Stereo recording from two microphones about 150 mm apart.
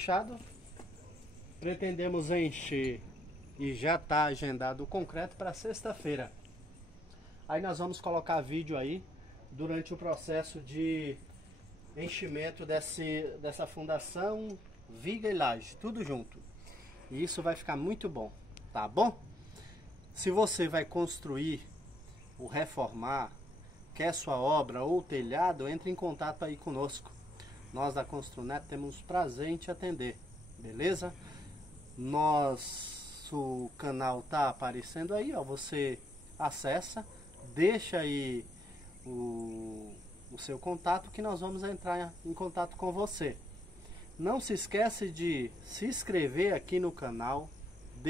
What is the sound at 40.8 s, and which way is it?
Speech, 25° right (ahead or behind).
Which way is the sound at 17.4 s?
15° right (ahead or behind).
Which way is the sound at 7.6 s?
25° right (ahead or behind).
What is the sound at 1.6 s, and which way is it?
Speech, 70° left (ahead or behind).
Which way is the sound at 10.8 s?
90° right.